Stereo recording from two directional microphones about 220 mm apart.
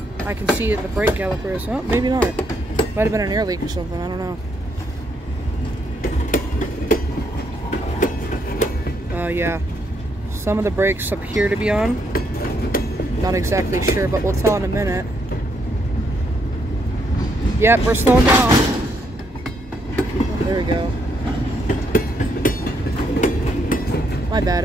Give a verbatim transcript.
I can see that the brake caliper is, oh, maybe not. Might have been an air leak or something, I don't know. Oh uh, yeah, some of the brakes appear to be on. Not exactly sure, but we'll tell in a minute. Yep, we're slowing down. Oh, there we go. My bad.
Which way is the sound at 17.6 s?
10° right (ahead or behind).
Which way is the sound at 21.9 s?
40° left (ahead or behind).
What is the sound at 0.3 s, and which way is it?
Speech, 10° right (ahead or behind).